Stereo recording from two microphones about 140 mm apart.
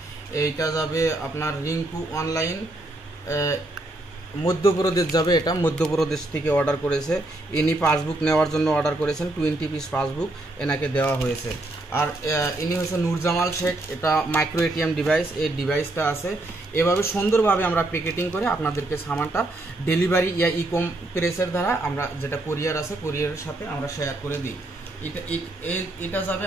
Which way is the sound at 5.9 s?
5° left (ahead or behind).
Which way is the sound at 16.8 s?
15° left (ahead or behind).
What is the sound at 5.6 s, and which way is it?
Speech, 15° left (ahead or behind).